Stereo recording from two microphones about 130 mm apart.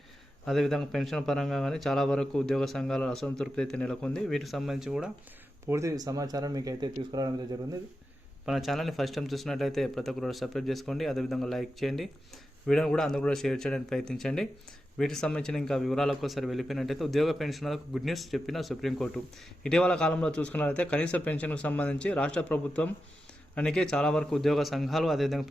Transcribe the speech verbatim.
అదేవిధంగా పెన్షన్ పరంగా కానీ చాలా వరకు ఉద్యోగ సంఘాల అసంతృప్తి అయితే నెలకొంది. వీటికి సంబంధించి కూడా పూర్తి సమాచారం మీకు అయితే తీసుకురావడం అయితే జరిగింది. మన ఛానల్ని ఫస్ట్ టైం చూసినట్లయితే ప్రతి ఒక్కరు సబ్స్క్రైబ్ చేసుకోండి. అదేవిధంగా లైక్ చేయండి, వీడియోని కూడా అందరూ కూడా షేర్ చేయడానికి ప్రయత్నించండి. వీటికి సంబంధించిన ఇంకా వివరాలకు ఒకసారి వెళ్ళిపోయినట్టయితే ఉద్యోగ పెన్షన్లకు గుడ్ న్యూస్ చెప్పిన సుప్రీంకోర్టు. ఇటీవల కాలంలో చూసుకున్నట్లయితే కనీస పెన్షన్కు సంబంధించి రాష్ట్ర ప్రభుత్వం అనికే చాలా వరకు ఉద్యోగ సంఘాలు అదేవిధంగా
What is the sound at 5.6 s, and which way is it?
Speech, 20° right (ahead or behind).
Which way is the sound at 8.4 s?
Centre (ahead or behind).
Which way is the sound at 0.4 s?
Centre (ahead or behind).